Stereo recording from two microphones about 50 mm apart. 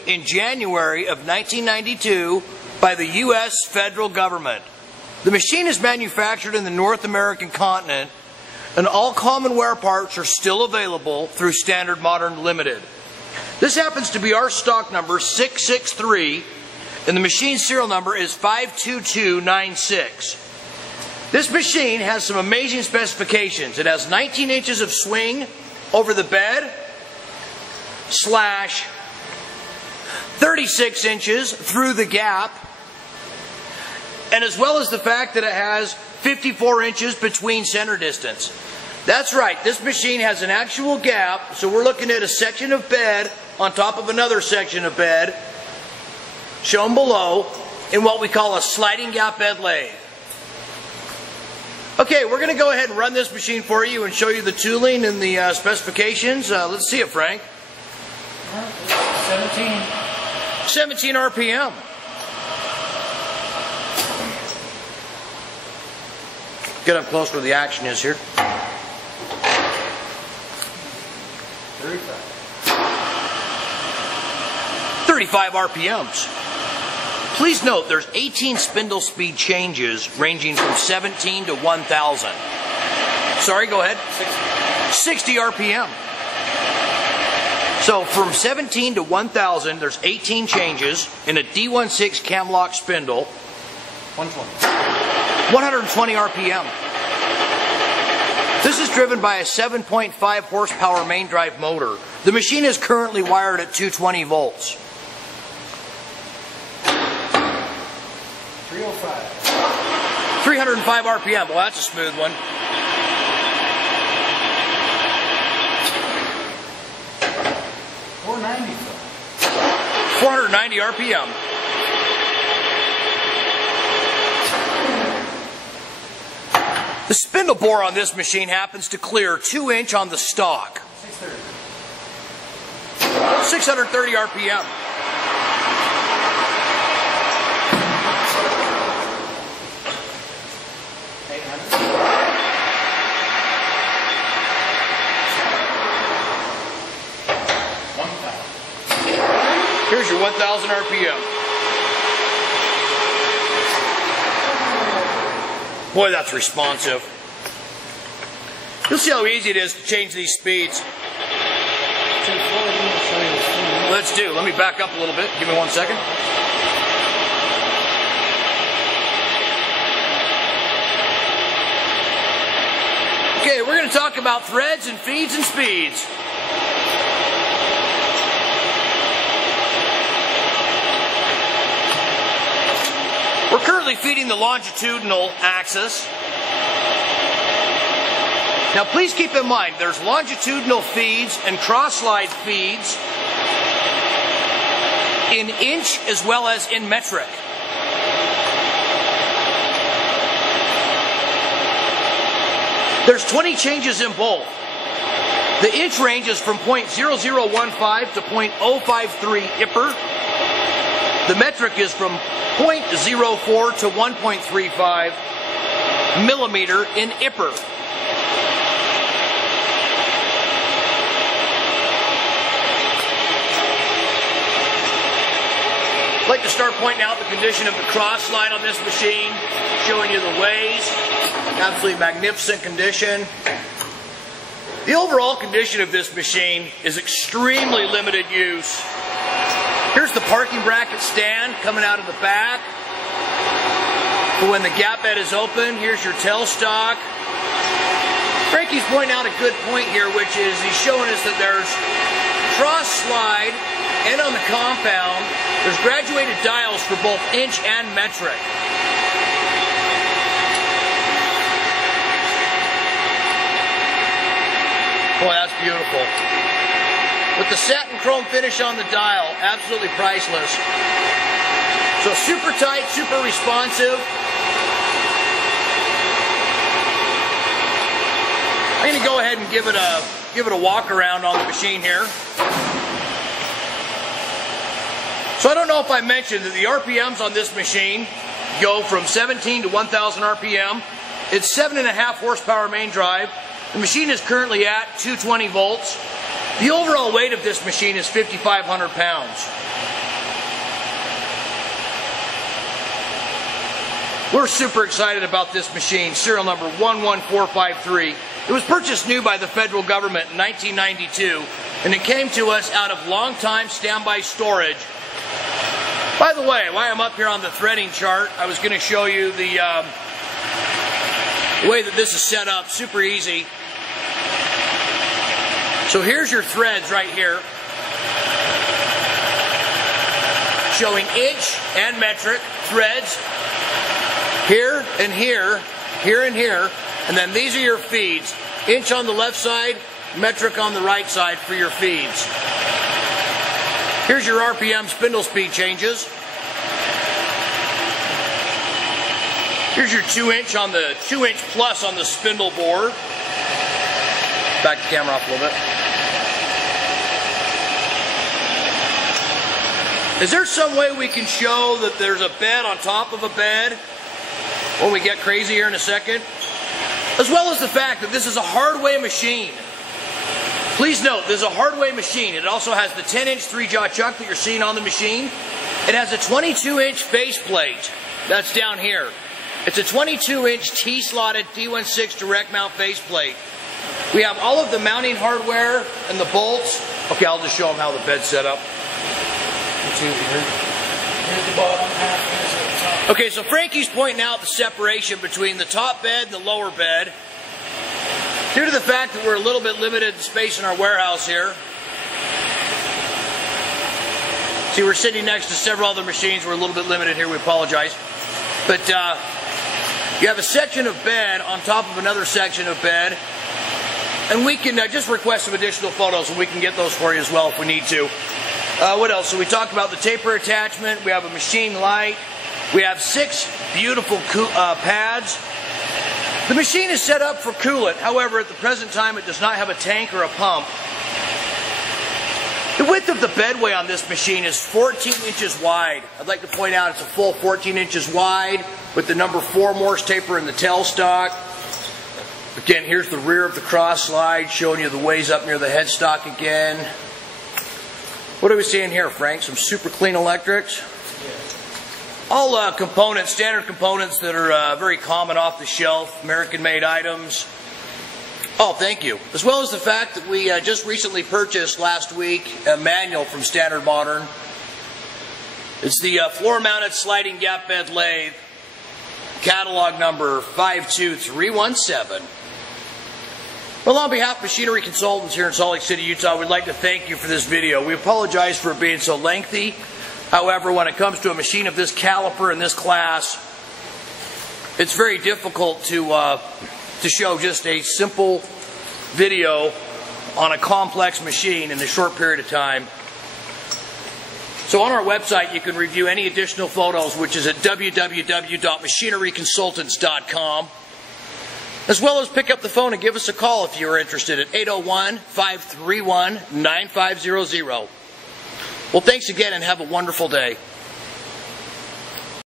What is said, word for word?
in January of nineteen ninety-two by the U S federal government. The machine is manufactured in the North American continent, and all common wear parts are still available through Standard Modern Limited. This happens to be our stock number six six three, and the machine serial number is five two two nine six. This machine has some amazing specifications. It has nineteen inches of swing over the bed, slash thirty-six inches through the gap, and as well as the fact that it has fifty-four inches between center distance. That's right, this machine has an actual gap, so we're looking at a section of bed on top of another section of bed, shown below, in what we call a sliding gap bed lathe. Okay, we're going to go ahead and run this machine for you and show you the tooling and the uh, specifications. Uh, let's see it, Frank. seventeen. seventeen R P M. Get up close where the action is here. thirty-five. thirty-five R P Ms. Please note there's eighteen spindle speed changes ranging from seventeen to one thousand. Sorry, go ahead. sixty R P M. So from seventeen to one thousand, there's eighteen changes in a D sixteen Camlock spindle. one twenty. one hundred twenty R P M. This is driven by a seven point five horsepower main drive motor. The machine is currently wired at two hundred twenty volts. three oh five. three hundred five R P M. Well, that's a smooth one. four ninety. four hundred ninety R P M. The spindle bore on this machine happens to clear two inch on the stock. six hundred thirty R P M. Here's your one thousand R P M. Boy, that's responsive. You'll see how easy it is to change these speeds. Let's do. Let me back up a little bit. Give me one second. Okay, we're going to talk about threads and feeds and speeds. We're currently feeding the longitudinal axis. Now please keep in mind, there's longitudinal feeds and cross-slide feeds in inch as well as in metric. There's twenty changes in both. The inch range is from point zero zero one five to point zero five three I P R. The metric is from point zero four to one point three five millimeter in I P R. I'd like to start pointing out the condition of the cross slide on this machine, showing you the ways. Absolutely magnificent condition. The overall condition of this machine is extremely limited use. Here's the parking bracket stand coming out of the back. For when the gap bed is open, here's your tailstock. Frankie's pointing out a good point here, which is he's showing us that there's cross slide and on the compound, there's graduated dials for both inch and metric. Boy, that's beautiful. With the satin chrome finish on the dial, absolutely priceless. So super tight, super responsive. I'm gonna go ahead and give it a give it a walk around on the machine here. So I don't know if I mentioned that the R P Ms on this machine go from seventeen to one thousand R P M. It's seven and a half horsepower main drive. The machine is currently at two hundred twenty volts. The overall weight of this machine is fifty-five hundred pounds. We're super excited about this machine, serial number one one four five three. It was purchased new by the federal government in nineteen ninety-two, and it came to us out of long-time standby storage. By the way, while I'm up here on the threading chart, I was going to show you the um, way that this is set up. Super easy. So here's your threads right here, showing inch and metric threads here and here, here and here, and then these are your feeds. Inch on the left side, metric on the right side for your feeds. Here's your R P M spindle speed changes. Here's your two inch on the two inch plus on the spindle bore. Back the camera off a little bit. Is there some way we can show that there's a bed on top of a bed when we get crazy here in a second? As well as the fact that this is a hardware machine. Please note, this is a hardware machine. It also has the ten inch three-jaw chuck that you're seeing on the machine. It has a twenty-two inch faceplate. That's down here. It's a twenty-two inch T-slotted D sixteen direct mount faceplate. We have all of the mounting hardware and the bolts. Okay, I'll just show them how the bed's set up. Okay, so Frankie's pointing out the separation between the top bed and the lower bed. Due to the fact that we're a little bit limited in space in our warehouse here. See, we're sitting next to several other machines. We're a little bit limited here. We apologize. But uh, you have a section of bed on top of another section of bed. And we can uh, just request some additional photos and we can get those for you as well if we need to. Uh, what else? So we talked about the taper attachment. We have a machine light. We have six beautiful uh, pads. The machine is set up for coolant. However, at the present time, it does not have a tank or a pump. The width of the bedway on this machine is fourteen inches wide. I'd like to point out it's a full fourteen inches wide with the number four Morse taper in the tailstock. Again, here's the rear of the cross slide, showing you the ways up near the headstock again. What are we seeing here, Frank? Some super clean electrics. All uh, components, standard components that are uh, very common off the shelf, American-made items. Oh, thank you. As well as the fact that we uh, just recently purchased last week a manual from Standard Modern. It's the uh, floor-mounted sliding gap bed lathe, catalog number five two three one seven. Well, on behalf of Machinery Consultants here in Salt Lake City, Utah, we'd like to thank you for this video. We apologize for it being so lengthy. However, when it comes to a machine of this caliber and this class, it's very difficult to uh, to show just a simple video on a complex machine in a short period of time. So on our website, you can review any additional photos, which is at w w w dot machinery consultants dot com. As well as pick up the phone and give us a call if you're interested at eight oh one, five three one, nine five zero zero. Well, thanks again and have a wonderful day.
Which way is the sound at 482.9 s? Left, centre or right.
Left.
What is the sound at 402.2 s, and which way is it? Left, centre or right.
Vehicle, right.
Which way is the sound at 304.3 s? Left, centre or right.
Centre.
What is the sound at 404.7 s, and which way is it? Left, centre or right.
Speech, centre.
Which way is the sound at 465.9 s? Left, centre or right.
Centre.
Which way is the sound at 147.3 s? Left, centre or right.
Centre.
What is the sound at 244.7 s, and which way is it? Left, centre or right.
Speech, centre.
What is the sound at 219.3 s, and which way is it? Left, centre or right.
Hair dryer, left.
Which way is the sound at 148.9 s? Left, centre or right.
Left.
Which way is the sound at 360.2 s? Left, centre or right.
Centre.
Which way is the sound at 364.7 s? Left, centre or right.
Centre.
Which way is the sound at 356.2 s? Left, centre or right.
Centre.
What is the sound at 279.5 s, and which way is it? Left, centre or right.
Speech, centre.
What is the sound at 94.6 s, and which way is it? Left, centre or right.
Speech, centre.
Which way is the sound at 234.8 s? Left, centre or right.
Centre.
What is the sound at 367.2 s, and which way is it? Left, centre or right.
Speech, centre.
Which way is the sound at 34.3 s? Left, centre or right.
Centre.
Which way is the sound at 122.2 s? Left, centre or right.
Centre.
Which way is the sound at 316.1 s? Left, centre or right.
Centre.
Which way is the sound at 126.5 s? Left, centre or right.
Centre.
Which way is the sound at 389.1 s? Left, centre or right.
Right.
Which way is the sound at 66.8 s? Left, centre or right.
Centre.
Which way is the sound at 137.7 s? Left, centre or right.
Centre.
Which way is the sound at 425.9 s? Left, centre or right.
Right.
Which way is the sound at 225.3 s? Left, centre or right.
Left.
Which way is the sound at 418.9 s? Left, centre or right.
Centre.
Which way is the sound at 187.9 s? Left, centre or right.
Left.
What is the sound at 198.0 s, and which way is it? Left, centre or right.
Rub, centre.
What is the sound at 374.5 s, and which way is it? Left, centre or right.
Speech, right.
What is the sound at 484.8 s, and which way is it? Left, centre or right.
A man's voice, centre.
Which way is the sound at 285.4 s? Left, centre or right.
Centre.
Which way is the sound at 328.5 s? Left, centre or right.
Left.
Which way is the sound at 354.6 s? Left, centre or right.
Centre.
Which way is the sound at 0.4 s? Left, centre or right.
Centre.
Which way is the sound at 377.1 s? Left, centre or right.
Left.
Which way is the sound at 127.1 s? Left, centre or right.
Centre.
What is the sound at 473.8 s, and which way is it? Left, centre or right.
A man's voice, centre.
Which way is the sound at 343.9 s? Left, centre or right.
Centre.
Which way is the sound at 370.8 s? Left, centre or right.
Centre.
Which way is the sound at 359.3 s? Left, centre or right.
Right.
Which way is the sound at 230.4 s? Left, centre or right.
Centre.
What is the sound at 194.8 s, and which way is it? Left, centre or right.
Hair dryer, centre.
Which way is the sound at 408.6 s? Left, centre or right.
Centre.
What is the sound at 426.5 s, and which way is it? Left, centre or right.
A man's voice, centre.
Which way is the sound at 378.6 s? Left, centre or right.
Centre.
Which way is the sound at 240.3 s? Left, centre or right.
Left.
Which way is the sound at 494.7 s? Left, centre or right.
Centre.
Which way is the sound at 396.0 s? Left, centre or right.
Centre.